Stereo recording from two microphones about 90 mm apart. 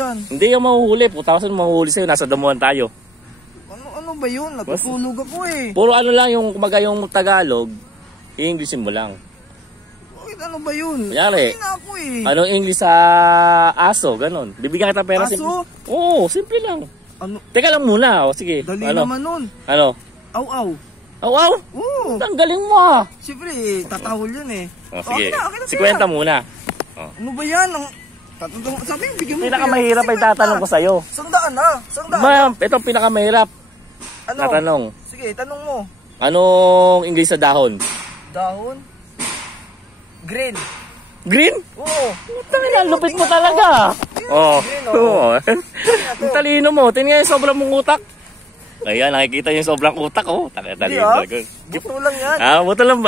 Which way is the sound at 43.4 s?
15° right (ahead or behind).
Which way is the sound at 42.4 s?
30° right (ahead or behind).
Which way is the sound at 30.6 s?
35° right (ahead or behind).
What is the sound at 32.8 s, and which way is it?
Speech, 40° right (ahead or behind).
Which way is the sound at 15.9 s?
55° right (ahead or behind).